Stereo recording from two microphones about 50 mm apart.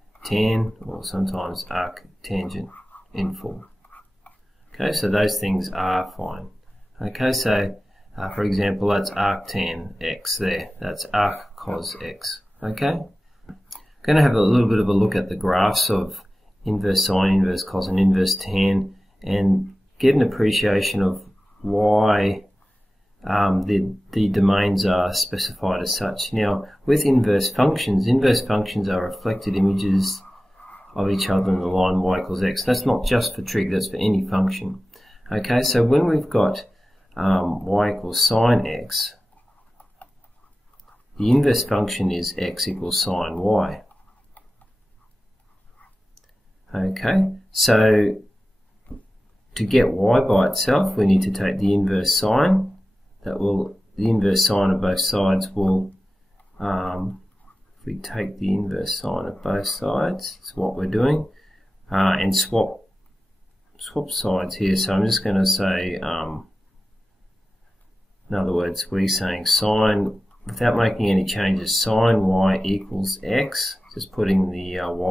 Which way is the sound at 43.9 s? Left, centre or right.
Left.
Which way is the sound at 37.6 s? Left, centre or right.
Centre.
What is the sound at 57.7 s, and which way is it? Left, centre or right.
Speech, centre.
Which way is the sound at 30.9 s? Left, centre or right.
Centre.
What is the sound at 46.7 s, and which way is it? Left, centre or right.
Speech, centre.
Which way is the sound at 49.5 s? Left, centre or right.
Centre.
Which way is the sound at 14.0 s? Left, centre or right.
Centre.